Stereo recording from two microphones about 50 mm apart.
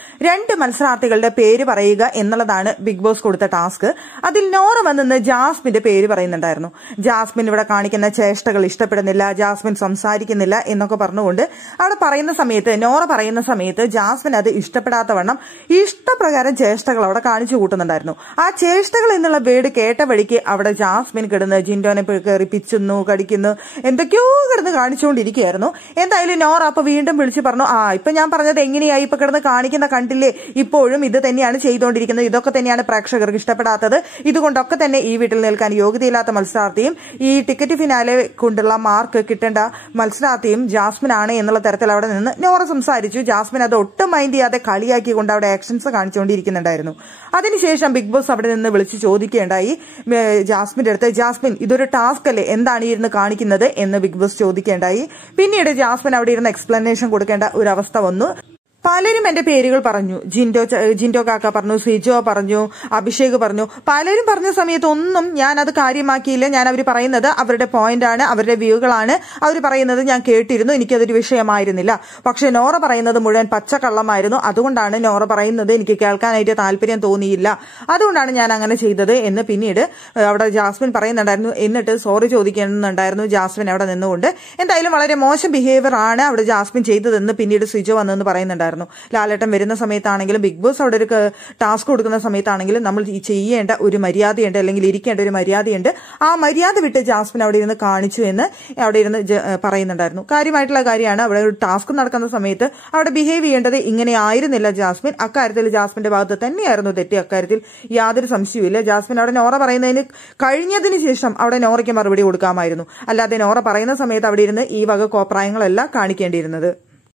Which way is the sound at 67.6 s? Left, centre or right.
Right.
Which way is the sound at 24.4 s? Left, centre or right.
Right.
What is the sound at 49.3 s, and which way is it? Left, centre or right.
A woman's voice, right.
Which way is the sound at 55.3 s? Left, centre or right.
Right.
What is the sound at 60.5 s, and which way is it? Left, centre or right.
A woman's voice, right.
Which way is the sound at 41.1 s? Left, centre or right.
Right.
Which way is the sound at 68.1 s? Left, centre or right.
Centre.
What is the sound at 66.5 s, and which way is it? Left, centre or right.
A woman's voice, centre.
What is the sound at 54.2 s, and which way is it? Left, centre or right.
A woman's voice, right.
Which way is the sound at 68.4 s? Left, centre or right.
Right.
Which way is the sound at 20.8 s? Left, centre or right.
Right.